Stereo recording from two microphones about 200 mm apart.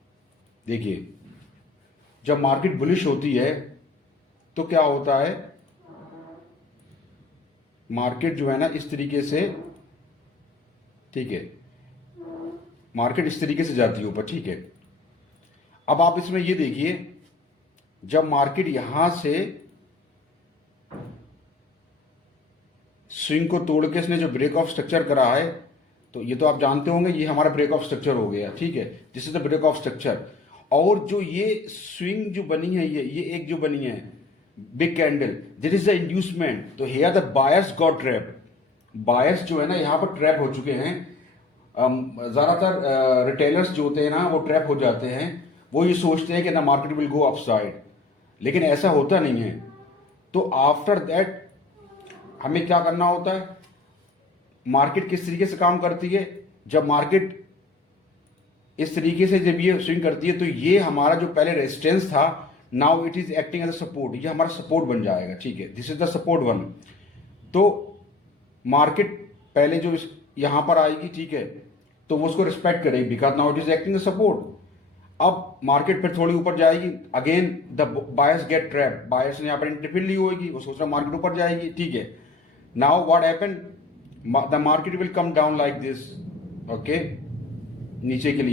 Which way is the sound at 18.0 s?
40° left (ahead or behind).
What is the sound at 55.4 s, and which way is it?
A man's voice, 35° left (ahead or behind).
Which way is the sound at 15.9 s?
35° left (ahead or behind).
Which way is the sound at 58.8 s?
35° left (ahead or behind).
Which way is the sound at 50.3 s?
35° left (ahead or behind).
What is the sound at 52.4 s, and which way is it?
A man's voice, 35° left (ahead or behind).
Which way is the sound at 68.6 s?
40° left (ahead or behind).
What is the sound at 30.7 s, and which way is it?
A man's voice, 40° left (ahead or behind).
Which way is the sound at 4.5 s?
40° left (ahead or behind).